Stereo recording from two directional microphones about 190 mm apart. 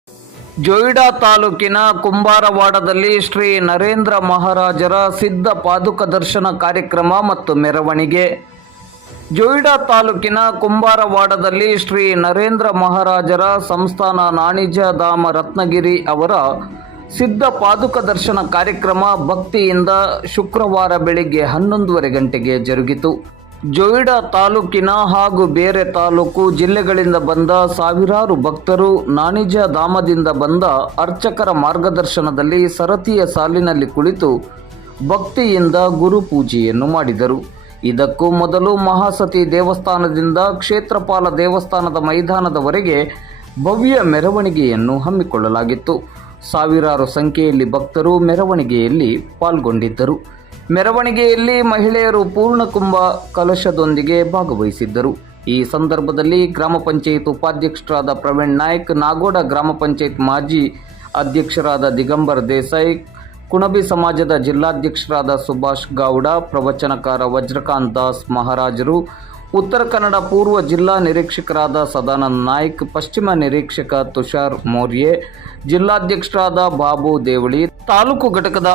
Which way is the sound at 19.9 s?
25° right (ahead or behind).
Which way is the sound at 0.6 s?
35° right (ahead or behind).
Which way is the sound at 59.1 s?
25° right (ahead or behind).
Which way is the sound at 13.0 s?
30° right (ahead or behind).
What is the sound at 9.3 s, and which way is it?
A man's voice, 30° right (ahead or behind).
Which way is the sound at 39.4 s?
20° right (ahead or behind).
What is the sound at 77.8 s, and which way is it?
A woman's voice, 40° right (ahead or behind).